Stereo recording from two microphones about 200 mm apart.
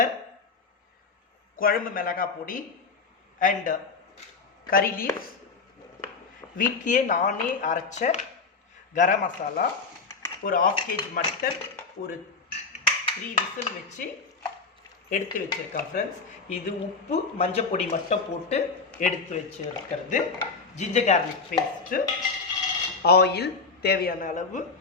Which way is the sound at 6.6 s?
40° left (ahead or behind).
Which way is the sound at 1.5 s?
45° left (ahead or behind).